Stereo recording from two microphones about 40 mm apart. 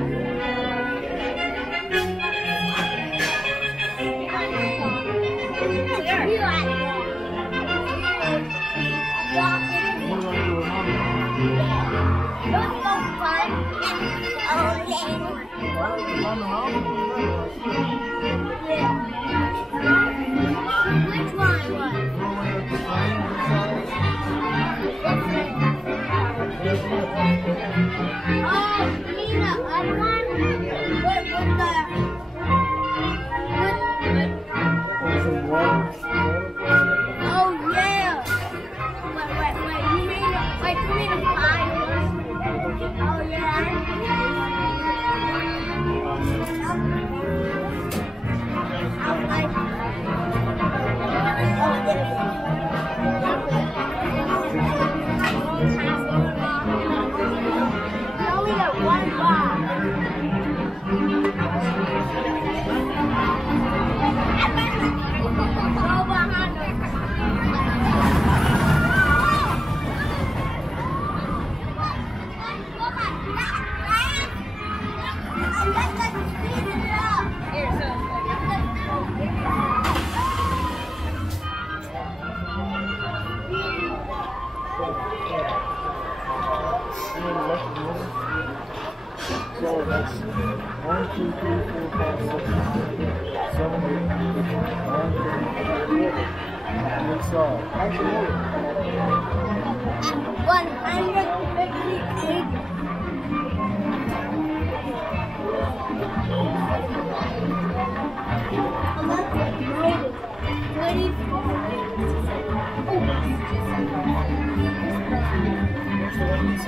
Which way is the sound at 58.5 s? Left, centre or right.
Centre.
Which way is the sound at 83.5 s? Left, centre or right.
Centre.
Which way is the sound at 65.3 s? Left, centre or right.
Centre.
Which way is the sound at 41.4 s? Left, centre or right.
Right.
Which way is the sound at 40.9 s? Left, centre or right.
Centre.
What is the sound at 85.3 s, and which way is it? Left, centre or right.
Music, centre.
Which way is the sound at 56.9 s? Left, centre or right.
Centre.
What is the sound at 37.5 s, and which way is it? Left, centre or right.
Hubbub, right.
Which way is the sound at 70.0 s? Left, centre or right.
Centre.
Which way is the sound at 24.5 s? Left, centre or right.
Centre.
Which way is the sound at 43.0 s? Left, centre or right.
Right.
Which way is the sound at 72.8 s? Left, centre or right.
Centre.